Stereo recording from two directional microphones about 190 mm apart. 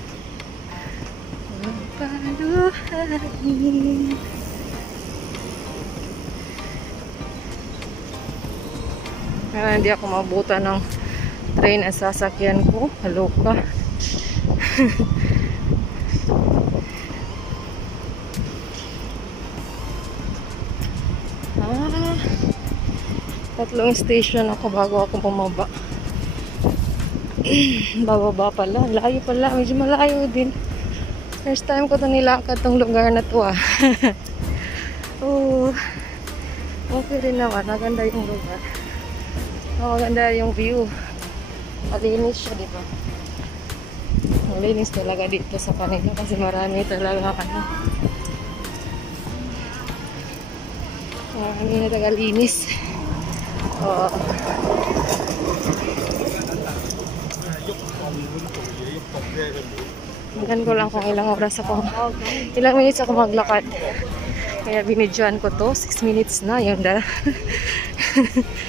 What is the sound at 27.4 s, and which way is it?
Speech, 30° left (ahead or behind).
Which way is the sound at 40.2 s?
15° left (ahead or behind).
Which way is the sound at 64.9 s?
5° left (ahead or behind).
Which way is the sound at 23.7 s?
15° left (ahead or behind).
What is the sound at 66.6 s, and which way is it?
A woman's voice, 20° left (ahead or behind).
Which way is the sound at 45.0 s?
35° left (ahead or behind).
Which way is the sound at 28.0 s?
20° left (ahead or behind).